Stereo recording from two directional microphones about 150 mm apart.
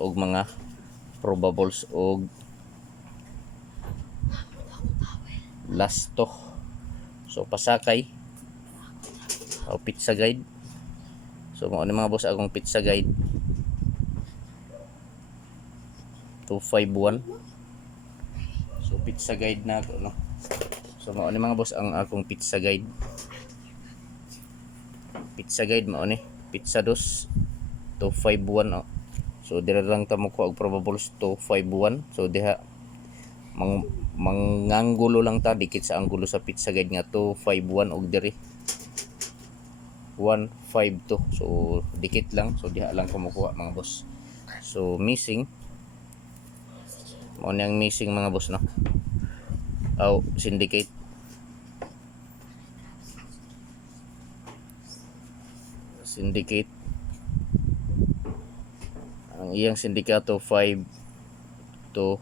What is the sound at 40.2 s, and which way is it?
Speech, 20° left (ahead or behind).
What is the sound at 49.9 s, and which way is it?
Speech, 10° left (ahead or behind).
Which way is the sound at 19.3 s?
55° left (ahead or behind).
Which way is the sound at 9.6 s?
10° left (ahead or behind).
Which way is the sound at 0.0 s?
5° left (ahead or behind).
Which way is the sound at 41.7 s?
20° left (ahead or behind).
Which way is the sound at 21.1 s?
30° left (ahead or behind).